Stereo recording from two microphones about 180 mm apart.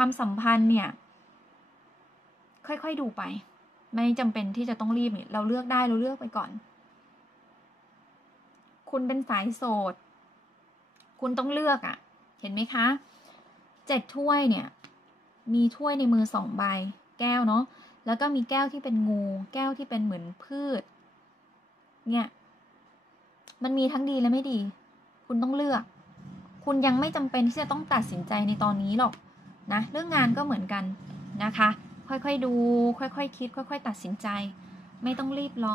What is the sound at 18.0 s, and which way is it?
A woman's voice, 20° left (ahead or behind).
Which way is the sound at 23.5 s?
20° left (ahead or behind).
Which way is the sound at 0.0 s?
10° left (ahead or behind).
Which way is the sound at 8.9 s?
20° left (ahead or behind).